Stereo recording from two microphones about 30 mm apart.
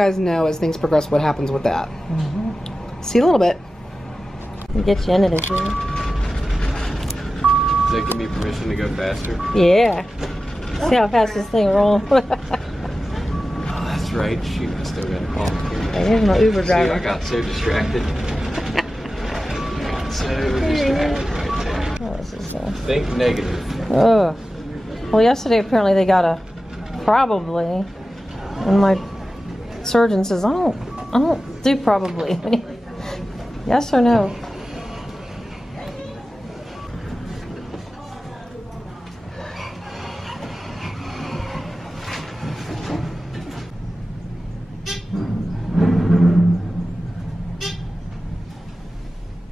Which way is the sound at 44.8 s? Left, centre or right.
Centre.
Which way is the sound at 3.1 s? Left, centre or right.
Centre.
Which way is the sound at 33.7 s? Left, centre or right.
Centre.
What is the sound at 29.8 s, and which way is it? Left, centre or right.
A woman's voice, centre.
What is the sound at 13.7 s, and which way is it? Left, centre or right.
Speech, centre.